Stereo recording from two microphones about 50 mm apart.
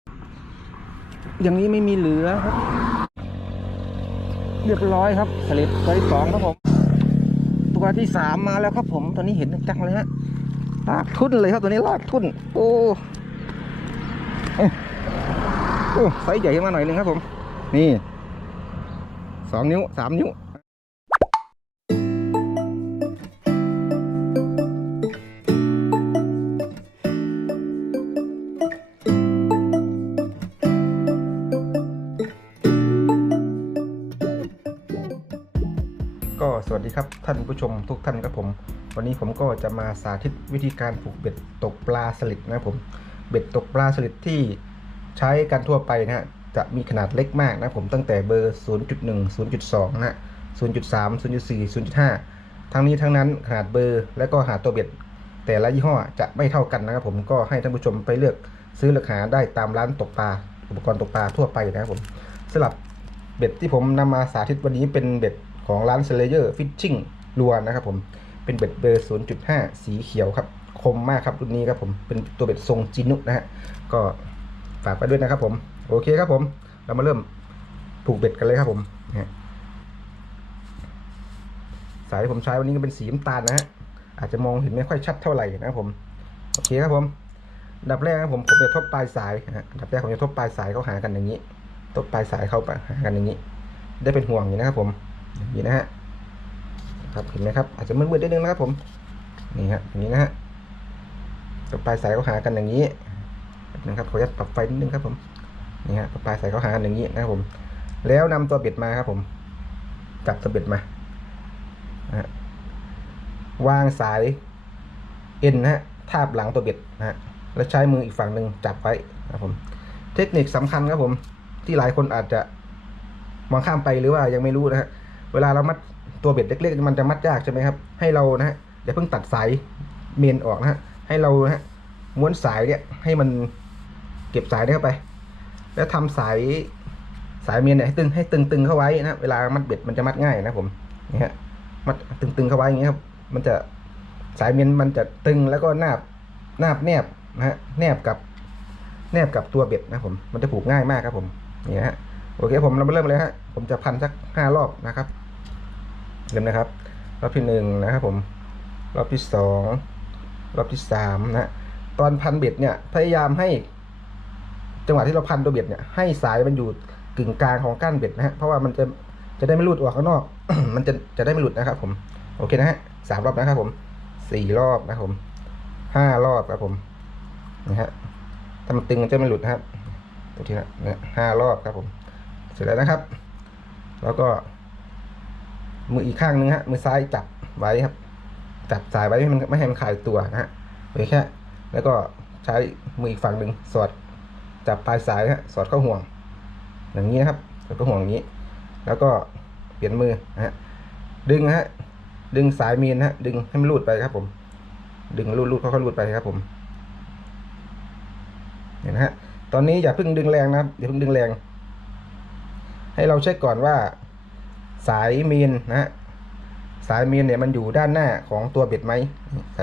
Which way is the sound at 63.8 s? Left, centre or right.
Centre.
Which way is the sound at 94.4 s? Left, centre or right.
Centre.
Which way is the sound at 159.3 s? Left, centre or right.
Centre.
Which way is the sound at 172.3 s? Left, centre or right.
Centre.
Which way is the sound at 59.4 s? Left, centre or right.
Centre.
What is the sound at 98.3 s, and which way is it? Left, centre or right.
Speech, centre.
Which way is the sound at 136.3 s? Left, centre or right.
Centre.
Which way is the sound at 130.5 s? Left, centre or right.
Centre.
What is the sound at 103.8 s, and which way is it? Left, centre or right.
Speech, centre.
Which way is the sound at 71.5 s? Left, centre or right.
Right.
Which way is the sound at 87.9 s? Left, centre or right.
Centre.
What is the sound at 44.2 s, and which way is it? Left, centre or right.
Speech, centre.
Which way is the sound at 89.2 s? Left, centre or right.
Centre.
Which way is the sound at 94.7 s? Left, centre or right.
Centre.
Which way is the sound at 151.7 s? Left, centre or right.
Right.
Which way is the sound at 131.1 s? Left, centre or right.
Right.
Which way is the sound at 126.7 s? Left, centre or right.
Centre.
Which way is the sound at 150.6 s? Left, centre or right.
Centre.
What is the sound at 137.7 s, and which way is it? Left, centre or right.
Speech, centre.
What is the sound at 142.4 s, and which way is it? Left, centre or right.
Speech, centre.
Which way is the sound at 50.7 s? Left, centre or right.
Right.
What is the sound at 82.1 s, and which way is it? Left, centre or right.
Speech, centre.